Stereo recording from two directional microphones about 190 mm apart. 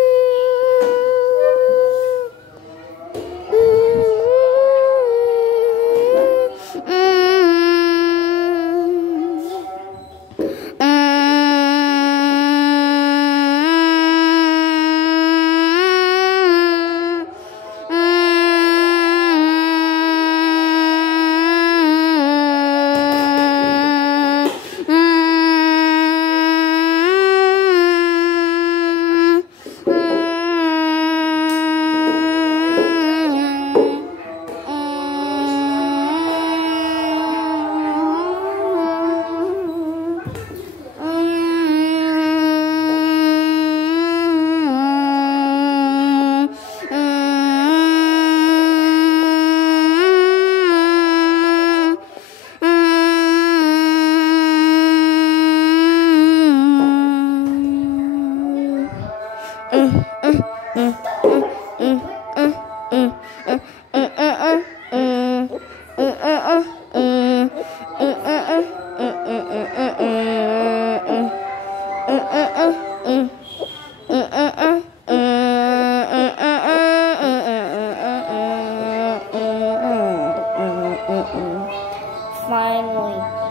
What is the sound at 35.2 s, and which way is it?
Music, 25° right (ahead or behind).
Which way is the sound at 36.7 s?
45° right (ahead or behind).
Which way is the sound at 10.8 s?
35° left (ahead or behind).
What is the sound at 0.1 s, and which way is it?
Humming, 35° left (ahead or behind).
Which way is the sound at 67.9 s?
20° left (ahead or behind).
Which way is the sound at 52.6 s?
50° left (ahead or behind).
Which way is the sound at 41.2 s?
45° right (ahead or behind).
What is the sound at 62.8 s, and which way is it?
Music, 40° left (ahead or behind).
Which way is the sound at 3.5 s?
25° left (ahead or behind).